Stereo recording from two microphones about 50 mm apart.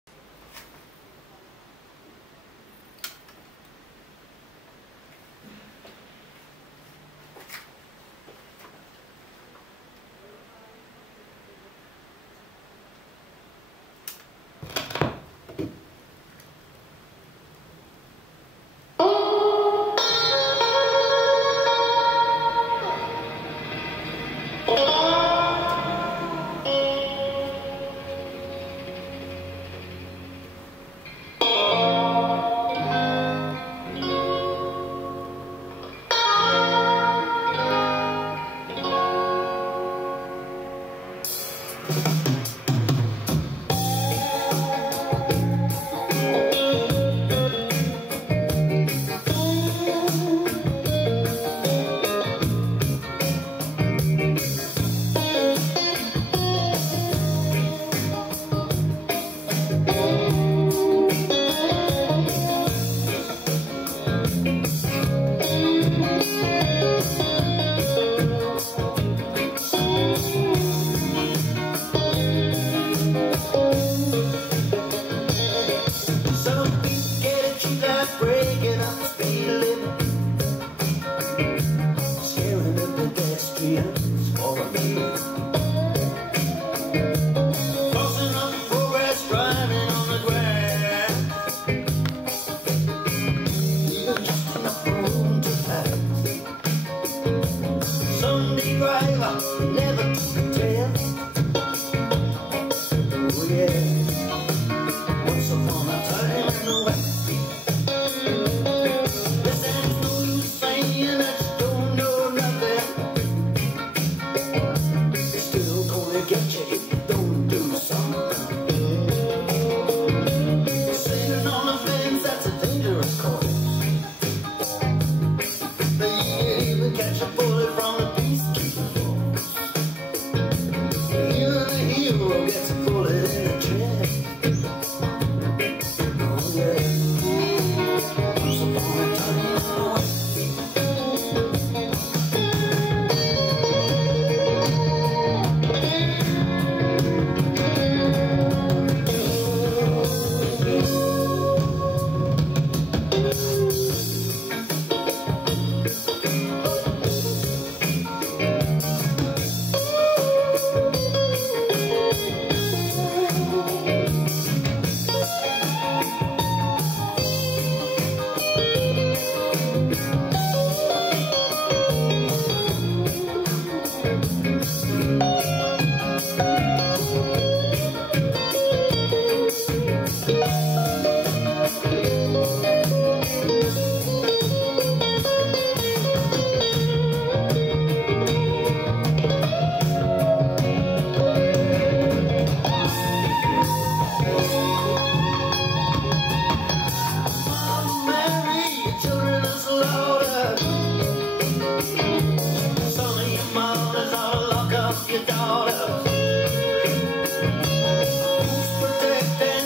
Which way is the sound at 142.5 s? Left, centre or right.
Left.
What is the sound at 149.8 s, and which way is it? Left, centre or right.
Music, left.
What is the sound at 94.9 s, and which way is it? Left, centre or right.
Music, left.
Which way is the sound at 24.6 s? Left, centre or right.
Left.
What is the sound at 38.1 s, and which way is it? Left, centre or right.
Music, left.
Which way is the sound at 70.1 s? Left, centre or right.
Left.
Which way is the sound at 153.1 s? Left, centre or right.
Left.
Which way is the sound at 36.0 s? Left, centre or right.
Left.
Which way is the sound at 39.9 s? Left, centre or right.
Centre.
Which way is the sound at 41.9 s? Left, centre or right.
Left.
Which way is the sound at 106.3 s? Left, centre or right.
Left.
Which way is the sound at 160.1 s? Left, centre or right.
Left.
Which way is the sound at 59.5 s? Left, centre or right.
Left.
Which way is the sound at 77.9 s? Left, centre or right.
Left.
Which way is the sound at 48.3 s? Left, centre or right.
Left.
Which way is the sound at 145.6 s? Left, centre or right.
Left.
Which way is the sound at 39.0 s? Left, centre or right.
Left.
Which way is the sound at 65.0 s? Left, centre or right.
Left.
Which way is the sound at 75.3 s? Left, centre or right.
Left.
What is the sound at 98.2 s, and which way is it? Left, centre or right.
Music, left.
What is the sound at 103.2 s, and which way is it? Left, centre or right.
Music, left.